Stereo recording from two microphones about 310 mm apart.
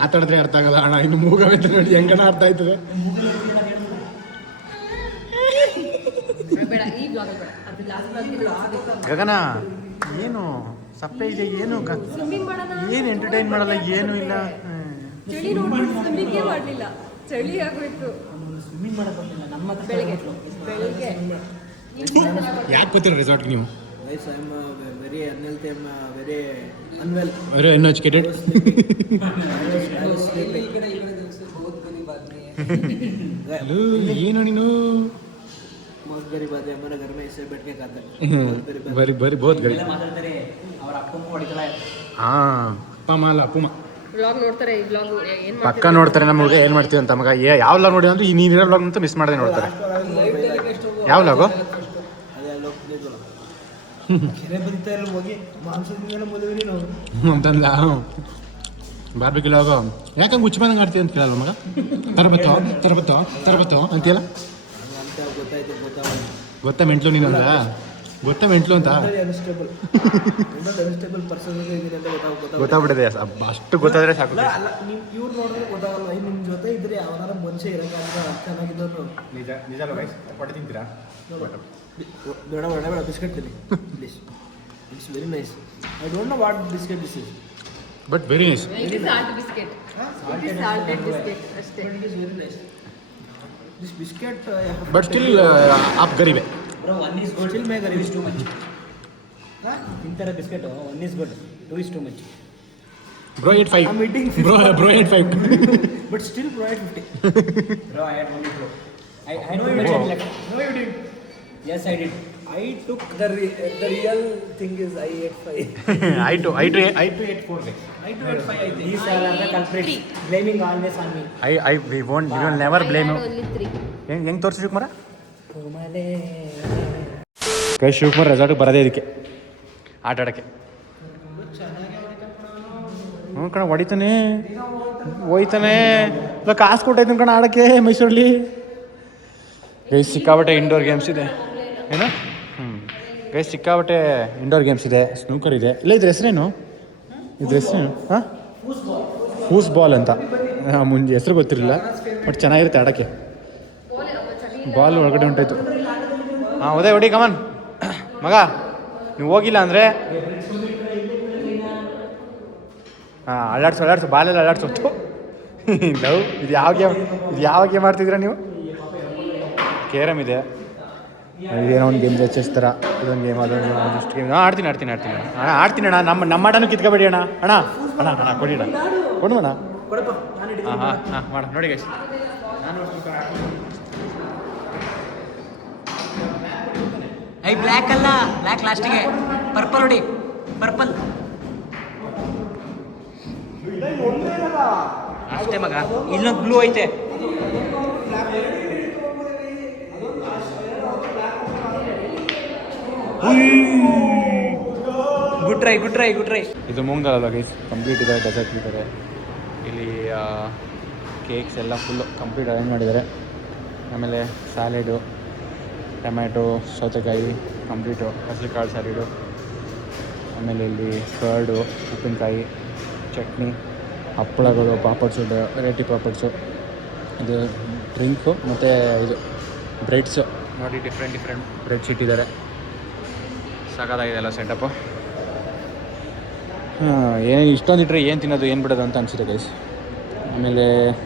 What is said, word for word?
ಮಾತಾಡಿದ್ರೆ ಅರ್ಥ ಆಗಲ್ಲ ಅಣ್ಣ. ಇನ್ನು ಮೂಗೈತೆ ನೋಡಿ ಹೆಂಗಣ ಅರ್ಥ ಆಯ್ತದೆ. ಗಗನ ಏನು ಸರ್ಪ್ರೈಸ್ ಏನು ಏನು ಎಂಟರ್ಟೈನ್ ಮಾಡಲ್ಲ ಏನು ಇಲ್ಲ. ಚಳಿ ಸ್ವಿಮ್ಮಿಂಗೇ ಮಾಡಲಿಲ್ಲ, ಚಳಿ ಆಗೋಯ್ತು. ಸ್ವಿಮ್ಮಿಂಗ್ ಮಾಡೋದಿಲ್ಲ ನಮ್ಮ ಬೆಳಗ್ಗೆ ಬೆಳಗ್ಗೆ ಯಾಕೆ ಗೊತ್ತಿಲ್ಲ ರೆಸಾರ್ಟ್ಗೆ ನೀವು? Guys, I am uh, very unhealthy, I am uh, very unwell. Very uneducated. I was, I was sleeping. Hello ये ना नीनू बहुत गरीब बात है. हमारे घर में ऐसे बैठ के खाता है. very very बहुत गरीब. ಮಾತಾಡ್ತಾರೆ ಅವರ ಅಪ್ಪಮ್ಮ ಹೊಡಿತಲ್ಲ. ಹಾ ಅಪ್ಪ ಮಾಲ ಅಪ್ಪಮ್ಮ ವ್ಲಾಗ್ ನೋಡ್ತಾರೆ. ಈ ವ್ಲಾಗ್ ಏನು ಮಾಡ್ತಾರೆ ಪಕ್ಕ ನೋಡ್ತಾರೆ. ನಮ್ಮ ಹುಡುಗ ಏನು ಮಾಡ್ತೀವಿ ಅಂತ ಮಗ ಯಾವ ವ್ಲಾಗ್ ನೋಡಿ ಅಂದ್ರೆ ಈ ನೀರಿನ ವ್ಲಾಗ್ ಅಂತ ಮಿಸ್ ಮಾಡದೆ ನೋಡ್ತಾರೆ. ಯಾವ ವ್ಲಾಗ್? ಅಂತಂದ ಬಾರ್ಬಿಕ್ಯೂಲ್ ಹೋಗೋ ಯಾಕಂಗೆ ಹುಚ್ಚ ಬಂದಂಗೆ ಆಡ್ತೀವಿ ಅಂತ ಕೇಳಲ್ಲ ಮಗ. ತರಬತ್ತೋ ತರಬತ್ತೋ ತರಬತ್ತೋ ಅಂತೀಯಲ್ಲ. ಗೊತ್ತಾ ಮೆಂಟ್ಲು ನೀನು ಅಂದ? ಗೊತ್ತಾ ಮೆಂಟ್ಲು ಅಂತ ಗೊತ್ತಾಗ್ಬಿಟ್ಟಿದೆ. ಅಷ್ಟು ಗೊತ್ತಾದ್ರೆ ಸಾಕು. ಇವ್ರು ನೋಡಿದ್ರೆ ಗೊತ್ತಾಗಲ್ಲ. ನಿಮ್ಮ ಜೊತೆ ಇದ್ರೆ ಯಾವನಾರ ಮನುಷ್ಯ ಇರೋಕ್ಕಾಗ ಚೆನ್ನಾಗಿದ್ದವನು. ನಿಜ ನಿಜ ಗೈಸ್. ಹೊಟ್ಟೆ ತಿಂತೀರಾ? ಬೇಡ ಬೇಡ ಬೇಡ ಬಿಸ್ಕೆಟ್ ತಿನ್ನಿ please. It's very nice. I don't know what biscuit this is but very nice. It is salt biscuit. It is salted biscuit ಅಷ್ಟೇ. It is very nice this biscuit. But still app Garib है bro. One is good. Still May Garib is too much. ಹಾ ಇಂತರ biscuit one is good, two is too much. Bro eight five. I'm eating bro bro eight five. But still bro eight fifty. Bro I had only bro. I I know you did like no you did. Yes I did. I took the re- the real thing is I ate five. I too I too I too ate four guys. I too ate five I think. These are the culprits blaming always on me. I I we won't we will never blame you. ಹೆಂಗ್ ಹೆಂಗ್ ತೋರಿಸಿ ಶಿವಕುಮಾರ? ಕೈ ಶಿವಕುಮಾರ್ ರೆಸಾರ್ಟ್ಗೆ ಬರದೇ ಇದಕ್ಕೆ ಆಟ ಆಡೋಕ್ಕೆ. ಹ್ಞೂ ಕಣ ಹೊಡಿತಾನೆ ಹೋಯ್ತಾನೆ. ಇಲ್ಲ ಕಾಸು ಕೊಟ್ಟೈತೆ ಕಣ ಆಡೋಕ್ಕೆ ಮೈಸೂರಲ್ಲಿ. ಗೈಸ್ ಸಿಕ್ಕಾಬಟ್ಟೆ ಇಂಡೋರ್ ಗೇಮ್ಸ್ ಇದೆ. ಏನು ಹ್ಞೂ ಗೈಸ್ ಸಿಕ್ಕಾಬಟ್ಟೆ ಇಂಡೋರ್ ಗೇಮ್ಸ್ ಇದೆ. ಸ್ನೂಕರ್ ಇದೆ. ಇಲ್ಲ ಇದ್ರ ಹೆಸರೇನು? ಇದ್ರ ಹೆಸರೇನು? ಹಾಂ ಫೂಸ್ ಬಾಲ್ ಅಂತ ಮುಂಜೆ ಹೆಸರು ಗೊತ್ತಿರಲಿಲ್ಲ. ಬಟ್ ಚೆನ್ನಾಗಿರುತ್ತೆ ಆಡೋಕ್ಕೆ. ಬಾಲ್ ಒಳಗಡೆ ಹೊಂಟಾಯ್ತು. ಹಾಂ ಉದಯ್ ಹೊಡಿ ಕಮನ್ ಮಗ. ನೀವು ಹೋಗಿಲ್ಲ ಅಂದರೆ ಹಾಂ ಅಲ್ಲಾಡ್ಸು ಅಲ್ಲಾಡ್ಸು ಬಾಲೆಲ್ಲ ಅಲ್ಲಾಡ್ಸು. ಲವ್ ಇದು ಯಾವ ಗೇಮ್ ಇದು ಯಾವ ಗೇಮ್ ಆಡ್ತಿದ್ದೀರಾ ನೀವು? ಕೇರಮ್ ಇದೆ. ಇದೇನೋ ಒಂದು ಗೇಮ್ ಇದೆ ಚೆಸ್ ಥರ. ಇದೊಂದು ಗೇಮ್ ಅದೊಂದು ಅಷ್ಟು ಗೇಮ್. ಹಾಂ ಆಡ್ತೀನಿ ಆಡ್ತೀನಿ ಆಡ್ತೀನಿ ಅಣ್ಣ ಆಡ್ತೀನಿ ಅಣ್ಣ. ನಮ್ಮ ನಮ್ಮ ಆಟನೂ ಕಿತ್ಕೊಬೇಡಿ ಅಣ್ಣ. ಅಣ್ಣ ಅಣ್ಣ ಅಣ್ಣ ಕೊಡಿ ಅಣ್ಣ ಕೊಡು ಅಣ್ಣ. ಹಾಂ ಹಾಂ ಹಾಂ ಮಾಡ ನೋಡಿ ಗೈಸ್. ಐ ಬ್ಲ್ಯಾಕ್ ಅಲ್ಲ ಬ್ಲ್ಯಾಕ್ ಲಾಸ್ಟಿಗೆ ಪರ್ಪಲ್ ಹೊಡಿ ಪರ್ಪಲ್ ಅಷ್ಟೇ ಮಗ. ಇಲ್ಲೊಂದು ಬ್ಲೂ ಐತೆ. Good try good try good try. ಇದು ಮೂಂಗಲ್ ಅಲ್ವಾ ಗೈಸ್? ಕಂಪ್ಲೀಟ್ ಇದೆ. ಡೆಸರ್ಟ್ ಇದ್ದಾರೆ ಇಲ್ಲಿ. ಕೇಕ್ಸ್ ಎಲ್ಲ ಫುಲ್ಲು ಕಂಪ್ಲೀಟ್ ಅರೇಂಜ್ ಮಾಡಿದ್ದಾರೆ. ಆಮೇಲೆ ಸ್ಯಾಲೆಡು, ಟೊಮ್ಯಾಟೊ, ಸೌತೆಕಾಯಿ ಕಂಪ್ಲೀಟು, ಹಸಿರುಕಾಳು ಸ್ಯಾಲೆಡು. ಆಮೇಲೆ ಇಲ್ಲಿ ಕರ್ಡು, ಉಪ್ಪಿನಕಾಯಿ, ಚಟ್ನಿ, ಹಪ್ಪಳಗಳು, ಪಾಪಡ್ಸು, ವೆರೈಟಿ ಪಾಪಡ್ಸು, ಇದು ಡ್ರಿಂಕು ಮತ್ತು ಇದು ಬ್ರೆಡ್ಸು ನೋಡಿ. ಡಿಫ್ರೆಂಟ್ ಡಿಫ್ರೆಂಟ್ ಬ್ರೆಡ್ಸ್ ಇಟ್ಟಿದ್ದಾರೆ. ಸಾಕಾಗಿದೆ ಎಲ್ಲ ಸೆಟಪ್ಪು. ಹಾಂ ಏನು ಇಷ್ಟೊಂದು ಇಟ್ಟರೆ ಏನು ತಿನ್ನೋದು ಏನು ಬಿಡೋದು ಅಂತ ಅನಿಸುತ್ತೆ ಗೈಸ್. ಆಮೇಲೆ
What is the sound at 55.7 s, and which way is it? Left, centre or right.
A man's voice, centre.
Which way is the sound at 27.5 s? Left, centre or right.
Centre.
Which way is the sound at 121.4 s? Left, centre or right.
Centre.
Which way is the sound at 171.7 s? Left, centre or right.
Centre.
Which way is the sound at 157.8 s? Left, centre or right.
Centre.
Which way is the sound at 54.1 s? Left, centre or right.
Centre.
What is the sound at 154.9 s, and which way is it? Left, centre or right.
A man's voice, centre.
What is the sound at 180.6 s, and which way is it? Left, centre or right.
A man's voice, centre.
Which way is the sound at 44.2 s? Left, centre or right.
Left.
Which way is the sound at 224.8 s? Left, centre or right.
Right.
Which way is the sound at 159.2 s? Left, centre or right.
Centre.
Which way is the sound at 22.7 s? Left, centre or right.
Right.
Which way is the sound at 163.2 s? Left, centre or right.
Centre.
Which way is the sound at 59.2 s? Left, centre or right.
Centre.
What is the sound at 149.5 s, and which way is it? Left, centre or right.
A man's voice, centre.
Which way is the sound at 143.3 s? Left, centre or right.
Centre.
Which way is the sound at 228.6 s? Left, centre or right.
Centre.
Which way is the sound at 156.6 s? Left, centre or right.
Centre.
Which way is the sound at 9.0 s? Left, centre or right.
Centre.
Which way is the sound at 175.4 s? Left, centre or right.
Centre.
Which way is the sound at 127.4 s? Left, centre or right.
Centre.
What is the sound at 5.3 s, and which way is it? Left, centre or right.
Whimper, right.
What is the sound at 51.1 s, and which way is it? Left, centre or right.
A man's voice, centre.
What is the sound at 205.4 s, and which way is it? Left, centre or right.
A man's voice, centre.